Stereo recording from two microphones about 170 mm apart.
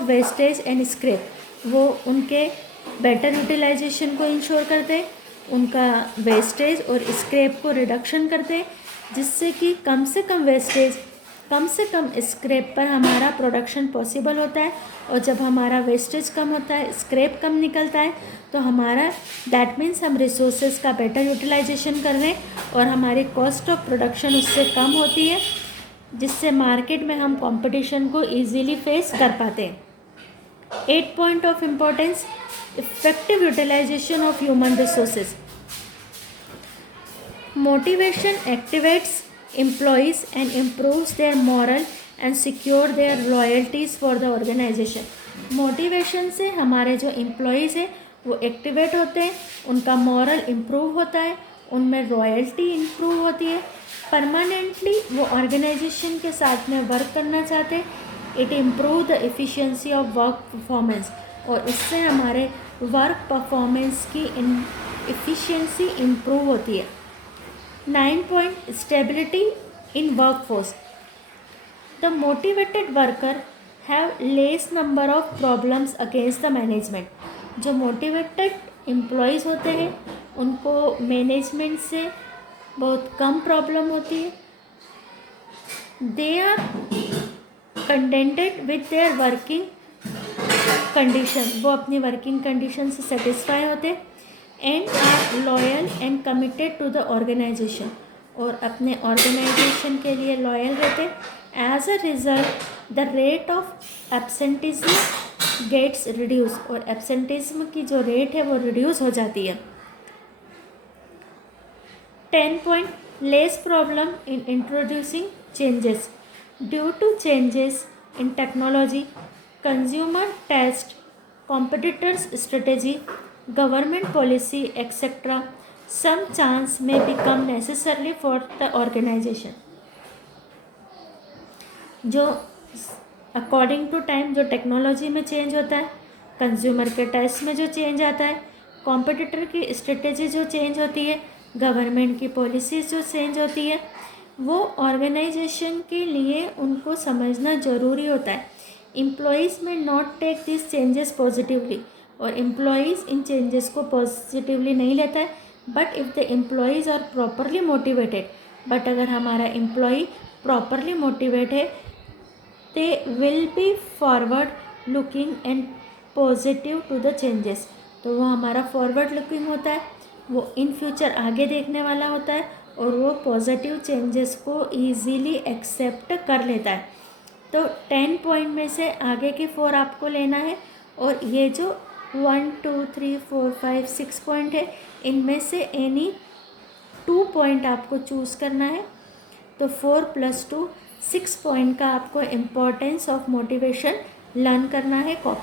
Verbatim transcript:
Wastage and scrap, वो उनके better utilisation को इंश्योर करते, उनका वेस्टेज और स्क्रैप को रिडक्शन करते, जिससे कि कम से कम वेस्टेज कम से कम स्क्रैप पर हमारा प्रोडक्शन पॉसिबल होता है। और जब हमारा वेस्टेज कम होता है, स्क्रैप कम निकलता है, तो हमारा दैट मीन्स हम रिसोर्सेज का बेटर यूटिलाइजेशन कर रहे हैं और हमारी कॉस्ट ऑफ प्रोडक्शन उससे कम होती है, जिससे मार्केट में हम कंपटीशन को इजीली फेस कर पाते हैं। Eight point of importance, effective utilisation of human resources. Motivation activates employees and improves their moral and secure their loyalties for the organization। Motivation से हमारे जो एम्प्लॉयज़ हैं वो एक्टिवेट होते हैं, उनका मॉरल इम्प्रूव होता है, उनमें रॉयल्टी इम्प्रूव होती है, परमानेंटली वो ऑर्गेनाइजेशन के साथ में वर्क करना चाहते हैं। It improve the efficiency of work performance, और इससे हमारे वर्क परफॉर्मेंस की एफिशिएंसी इम्प्रूव होती है। Nine point, stability in workforce. The motivated worker have less number of problems against the management. जो मोटिवेटेड एम्प्लॉयज़ होते हैं उनको मैनेजमेंट से बहुत कम प्रॉब्लम होती है। They are contented with their working condition, वो अपनी वर्किंग कंडीशन से सेटिस्फाई होते हैं। And are loyal and committed to the organisation, और अपने ऑर्गेनाइजेशन के लिए लॉयल रहते। As a result the rate of absenteeism gets reduce, और एब्सेंटिज्म की जो रेट है वो रिड्यूस हो जाती है। Ten point, less problem in introducing changes. Due to changes in technology, consumer test, competitors' strategy, government policy, et cetera, some chance may become necessary for the organization। जो according to time जो technology में change होता है, consumer के test में जो change आता है, कॉम्पिटिटर की स्ट्रेटेजी जो चेंज होती है, गवर्नमेंट की पॉलिसीज़ जो चेंज होती है, वो ऑर्गेनाइजेशन के लिए उनको समझना ज़रूरी होता है। एम्प्लॉयज़ में not take this changes positively, और एम्प्लॉयज़ इन चेंजेस को पॉजिटिवली नहीं लेता है। But if the employees are properly motivated, but अगर हमारा एम्प्लॉय प्रॉपरली मोटिवेट है, they will be forward looking and positive to the changes, तो वो हमारा फॉरवर्ड लुकिंग होता है, वो इन फ्यूचर आगे देखने वाला होता है, और वो पॉजिटिव चेंजेस को ईजीली एक्सेप्ट कर लेता है। तो टेन पॉइंट में से आगे के फोर आपको लेना है, और ये जो one two three four five six point है, इनमें से एनी टू पॉइंट आपको चूज़ करना है। तो four plus two six point का आपको इम्पोर्टेंस ऑफ मोटिवेशन लर्न करना है। कॉपी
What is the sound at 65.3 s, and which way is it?
A woman's voice, 50° left (ahead or behind).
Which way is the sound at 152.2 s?
40° left (ahead or behind).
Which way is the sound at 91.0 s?
40° left (ahead or behind).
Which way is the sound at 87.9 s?
50° left (ahead or behind).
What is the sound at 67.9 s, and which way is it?
A woman's voice, 45° left (ahead or behind).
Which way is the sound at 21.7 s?
45° left (ahead or behind).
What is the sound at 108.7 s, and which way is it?
A woman's voice, 45° left (ahead or behind).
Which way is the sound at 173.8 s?
45° left (ahead or behind).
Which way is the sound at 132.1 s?
40° left (ahead or behind).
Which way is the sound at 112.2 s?
45° left (ahead or behind).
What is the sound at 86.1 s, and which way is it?
A woman's voice, 45° left (ahead or behind).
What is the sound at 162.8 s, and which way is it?
A woman's voice, 40° left (ahead or behind).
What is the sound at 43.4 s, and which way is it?
Speech, 50° left (ahead or behind).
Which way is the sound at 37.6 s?
50° left (ahead or behind).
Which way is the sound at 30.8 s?
45° left (ahead or behind).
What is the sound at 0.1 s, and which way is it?
A woman's voice, 50° left (ahead or behind).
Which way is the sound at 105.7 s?
45° left (ahead or behind).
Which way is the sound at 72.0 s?
45° left (ahead or behind).